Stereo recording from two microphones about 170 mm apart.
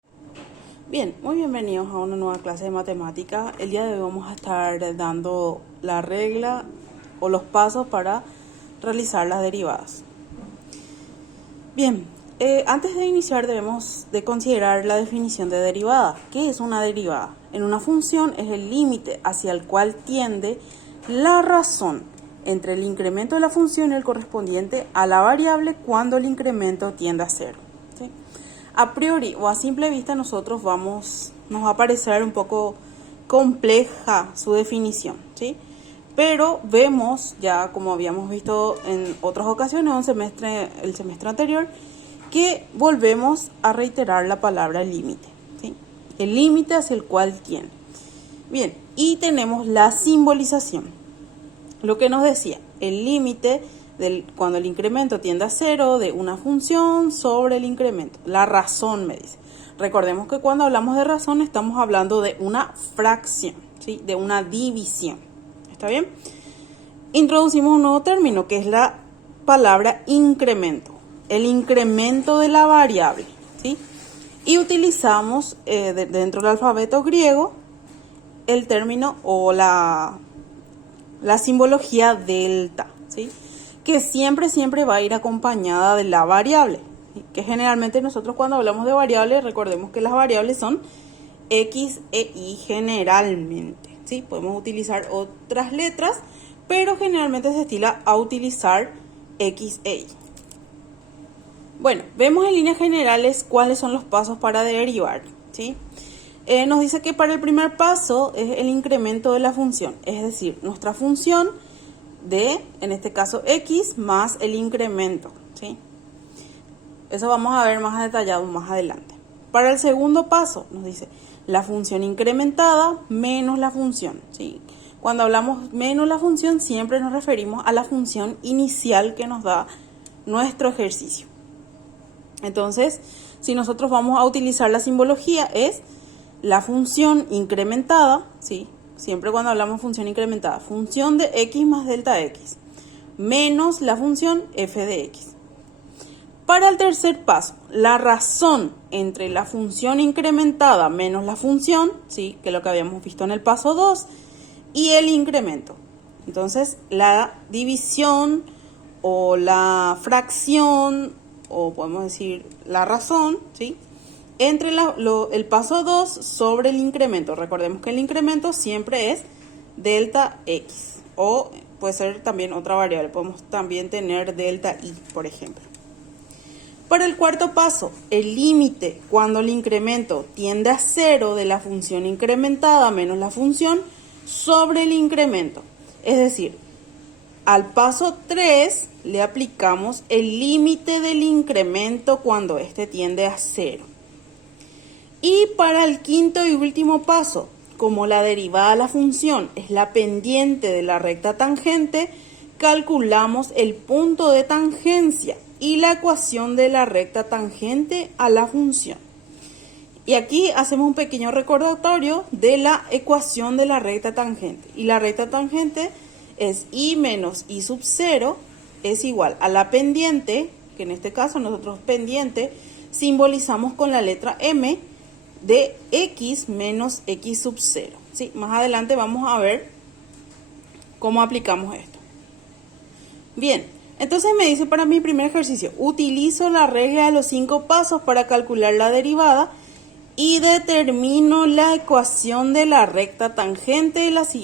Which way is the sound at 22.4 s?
25° right (ahead or behind).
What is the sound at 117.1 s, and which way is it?
A woman's voice, 30° right (ahead or behind).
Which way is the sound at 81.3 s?
40° right (ahead or behind).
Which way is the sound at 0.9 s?
45° right (ahead or behind).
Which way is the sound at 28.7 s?
30° right (ahead or behind).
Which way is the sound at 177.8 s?
50° right (ahead or behind).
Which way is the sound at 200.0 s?
50° right (ahead or behind).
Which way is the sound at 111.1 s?
35° right (ahead or behind).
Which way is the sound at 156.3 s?
40° right (ahead or behind).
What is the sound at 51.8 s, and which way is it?
A woman's voice, 40° right (ahead or behind).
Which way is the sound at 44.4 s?
30° right (ahead or behind).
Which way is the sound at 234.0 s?
45° right (ahead or behind).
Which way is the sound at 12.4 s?
35° right (ahead or behind).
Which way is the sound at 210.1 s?
45° right (ahead or behind).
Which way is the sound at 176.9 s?
45° right (ahead or behind).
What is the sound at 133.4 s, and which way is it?
A woman's voice, 35° right (ahead or behind).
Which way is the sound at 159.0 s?
40° right (ahead or behind).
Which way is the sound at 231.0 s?
50° right (ahead or behind).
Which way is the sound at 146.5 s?
35° right (ahead or behind).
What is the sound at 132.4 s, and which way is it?
A woman's voice, 45° right (ahead or behind).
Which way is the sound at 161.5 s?
45° right (ahead or behind).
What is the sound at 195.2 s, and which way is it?
A woman's voice, 45° right (ahead or behind).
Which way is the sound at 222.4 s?
45° right (ahead or behind).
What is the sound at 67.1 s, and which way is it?
A woman's voice, 40° right (ahead or behind).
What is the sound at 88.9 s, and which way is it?
A woman's voice, 35° right (ahead or behind).